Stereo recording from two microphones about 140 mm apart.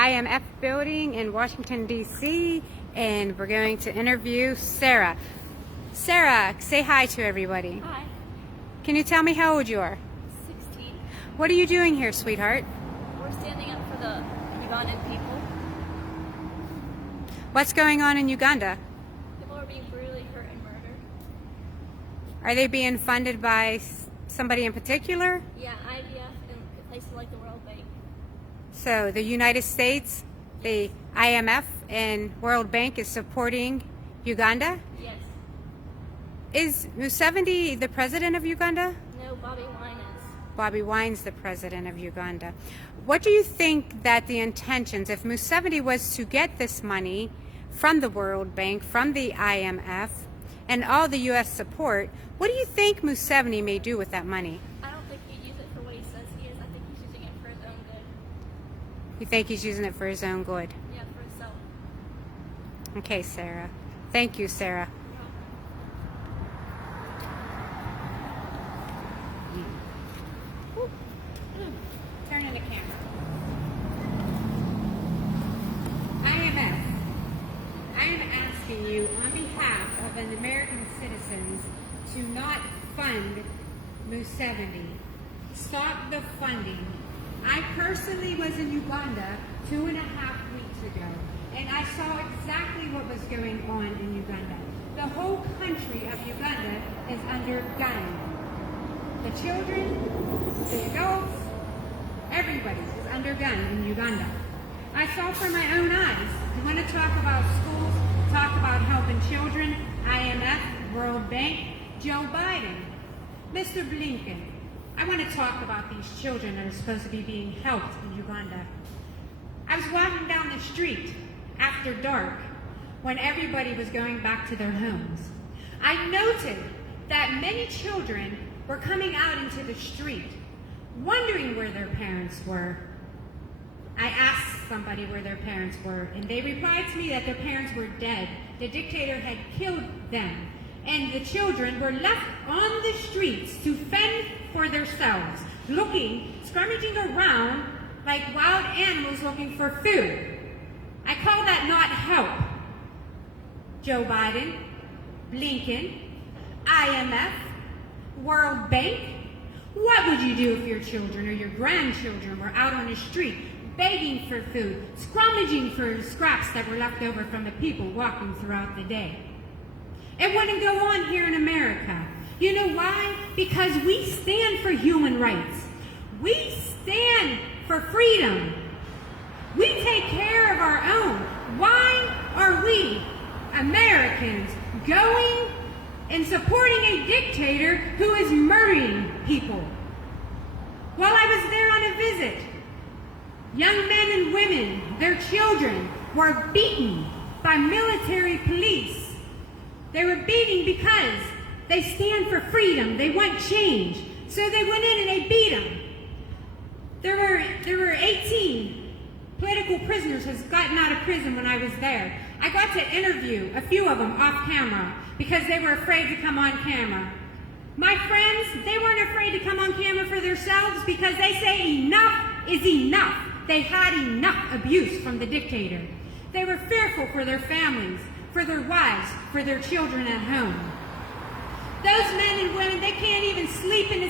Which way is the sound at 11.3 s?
10° right (ahead or behind).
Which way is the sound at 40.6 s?
Centre (ahead or behind).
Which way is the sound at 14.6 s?
20° right (ahead or behind).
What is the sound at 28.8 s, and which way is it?
A woman's voice, 10° left (ahead or behind).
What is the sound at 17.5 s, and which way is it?
Speech, centre (ahead or behind).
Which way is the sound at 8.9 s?
Centre (ahead or behind).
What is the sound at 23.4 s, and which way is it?
A woman's voice, 5° left (ahead or behind).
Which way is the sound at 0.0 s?
10° right (ahead or behind).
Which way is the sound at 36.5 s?
Centre (ahead or behind).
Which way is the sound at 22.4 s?
Centre (ahead or behind).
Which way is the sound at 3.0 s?
5° right (ahead or behind).